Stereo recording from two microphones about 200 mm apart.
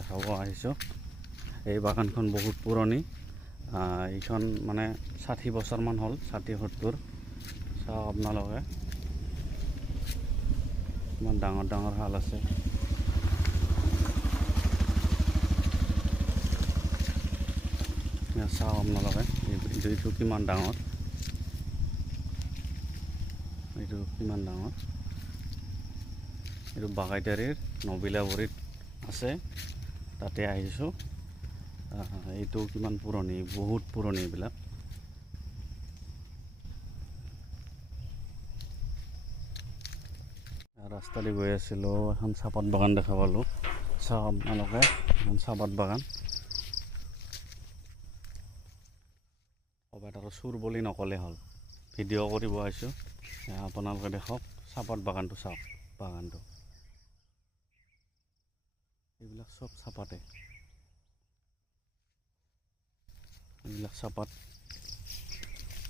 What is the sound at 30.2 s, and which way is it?
Speech, 5° right (ahead or behind).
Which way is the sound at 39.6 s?
55° left (ahead or behind).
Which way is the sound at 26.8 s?
Centre (ahead or behind).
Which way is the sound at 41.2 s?
10° right (ahead or behind).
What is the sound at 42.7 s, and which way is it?
Speech, 30° right (ahead or behind).